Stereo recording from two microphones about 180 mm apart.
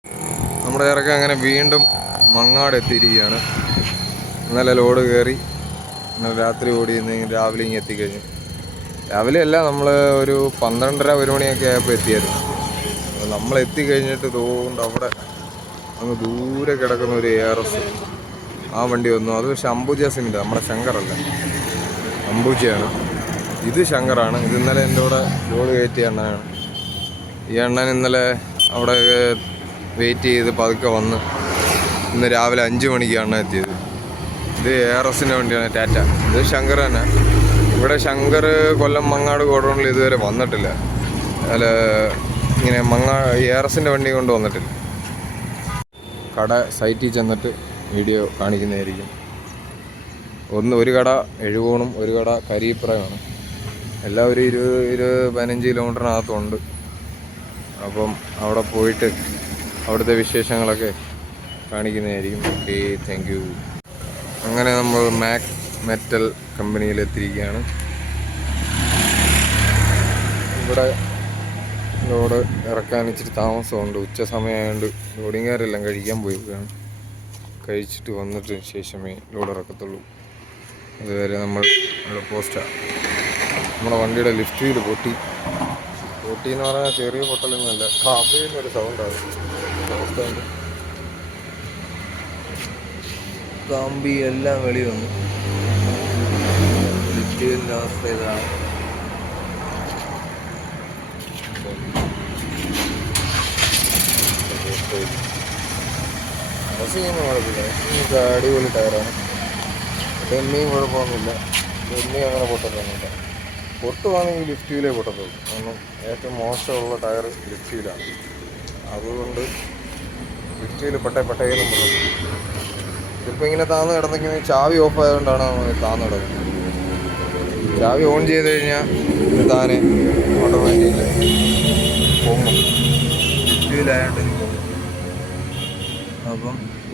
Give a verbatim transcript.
നമ്മുടെ ഇറക്കം അങ്ങനെ വീണ്ടും മങ്ങാട് എത്തിയിരിക്കുകയാണ്. ഇന്നലെ ലോഡ് കയറി, ഇന്നലെ രാത്രി ഓടി, ഇന്ന് രാവിലെ ഇങ്ങനെ എത്തിക്കഴിഞ്ഞു. രാവിലെ അല്ല, നമ്മൾ ഒരു പന്ത്രണ്ടര ഒരു മണിയൊക്കെ ആയപ്പോൾ എത്തിയായിരുന്നു. നമ്മൾ എത്തിക്കഴിഞ്ഞിട്ട് തോന്നുന്നുണ്ട് അവിടെ അങ്ങ് ദൂരെ കിടക്കുന്ന ഒരു എ ആർ എസ്, ആ വണ്ടി വന്നു. അത് പക്ഷെ അംബുജ സിമെൻ്റ്, നമ്മുടെ ശങ്കറല്ല, അംബുജയാണ്. ഇത് ശങ്കറാണ്. ഇത് ഇന്നലെ എൻ്റെ കൂടെ ലോഡ് കയറ്റിയ എണ്ണയാണ്. ഈ എണ്ണൻ ഇന്നലെ അവിടെ വെയിറ്റ് ചെയ്ത് പതുക്കെ വന്ന് ഇന്ന് രാവിലെ അഞ്ച് മണിക്കാണ് എത്തിയത്. ഇത് എ ആർ എസിൻ്റെ വണ്ടിയാണ്, ടാറ്റ. ഇത് ശങ്കർ തന്നെ. ഇവിടെ ശങ്കർ കൊല്ലം മങ്ങാട് ഗോഡൗണിൽ ഇതുവരെ വന്നിട്ടില്ല. അല്ല, ഇങ്ങനെ മങ്ങാ എ ആർ എസിൻ്റെ വണ്ടി കൊണ്ട് വന്നിട്ടില്ല. കട സൈറ്റിൽ ചെന്നിട്ട് വീഡിയോ കാണിക്കുന്നതായിരിക്കും. ഒന്ന് ഒരു കട എഴുകോണും ഒരു കട കരിയിപ്പുറമാണ്. എല്ലാവരും ഇരുപത് ഇരുപത് പതിനഞ്ച് കിലോമീറ്ററിനകത്തുണ്ട്. അപ്പം അവിടെ പോയിട്ട് അവിടുത്തെ വിശേഷങ്ങളൊക്കെ കാണിക്കുന്നതായിരിക്കും. Okay, thank you. അങ്ങനെ നമ്മൾ മാക് മെറ്റൽ കമ്പനിയിൽ എത്തിയിരിക്കുകയാണ്. ഇവിടെ ലോഡ് ഇറക്കാൻ ഇച്ചിരി താമസമുണ്ട്. ഉച്ച സമയമായതുകൊണ്ട് ലോഡിങ്ങാരെല്ലാം കഴിക്കാൻ പോയിരിക്കുകയാണ്. കഴിച്ചിട്ട് വന്നിട്ട് ശേഷമേ ലോഡ് ഇറക്കത്തുള്ളൂ. അതുവരെ നമ്മൾ നമ്മുടെ പോസ്റ്റാണ്. നമ്മുടെ വണ്ടിയുടെ ലിഫ്റ്റ് വീല് പൊട്ടി. പൊട്ടി എന്ന് പറഞ്ഞാൽ ചെറിയ പൊട്ടലൊന്നുമല്ല, കാപ്പിന്നൊരു സൗണ്ടാണ്. അവസ്ഥയുണ്ട്. കമ്പി എല്ലാം വെളി വന്നു. ലിഫ്റ്റ് വീലിൻ്റെ അവസ്ഥ ഇതാണ്. ബസ്സിങ്ങൊന്നും കുഴപ്പമില്ല. ബസ്സിങ്ങൊക്കെ അടിപൊളി ടയറാണ്. എണ്ണയും കുഴപ്പമൊന്നുമില്ല. എണ്ണയും അങ്ങനെ പൊട്ടത്തൊന്നുമില്ല. പൊട്ടുവാണെങ്കിൽ ലിഫ്റ്റ് വീലേ പൊട്ടത്തുള്ളൂ. കാരണം ഏറ്റവും മോശമുള്ള ടയർ ലിഫ്റ്റ് വീലാണ്. അതുകൊണ്ട് ലിഫ്റ്റ് വീല് പെട്ടേ പെട്ടേന്നും പറഞ്ഞു. ഇതിപ്പോൾ ഇങ്ങനെ താന്ന് കിടന്നെങ്കിൽ ചാവി ഓഫ് ആയതുകൊണ്ടാണ് നമ്മൾ താന്ന് കിടക്കുന്നത്. ചാവി ഓൺ ചെയ്ത് കഴിഞ്ഞാൽ താനെ ഓട്ടോമാറ്റിക്കലി പൊങ്ങും. ലിഫ്റ്റ് വീലായതുകൊണ്ട് പൊങ്ങും. അപ്പം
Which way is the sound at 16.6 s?
Centre (ahead or behind).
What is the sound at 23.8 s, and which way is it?
Speech, 10° left (ahead or behind).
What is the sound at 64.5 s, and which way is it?
Speech, centre (ahead or behind).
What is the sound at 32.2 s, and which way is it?
Speech, centre (ahead or behind).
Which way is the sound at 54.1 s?
15° left (ahead or behind).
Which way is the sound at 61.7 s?
5° left (ahead or behind).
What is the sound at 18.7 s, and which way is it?
Speech, 5° left (ahead or behind).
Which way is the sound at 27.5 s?
Centre (ahead or behind).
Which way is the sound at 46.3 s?
25° right (ahead or behind).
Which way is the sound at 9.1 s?
10° right (ahead or behind).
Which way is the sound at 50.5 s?
Centre (ahead or behind).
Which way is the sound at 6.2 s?
20° left (ahead or behind).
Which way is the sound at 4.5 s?
Centre (ahead or behind).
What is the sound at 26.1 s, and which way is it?
Speech, 25° left (ahead or behind).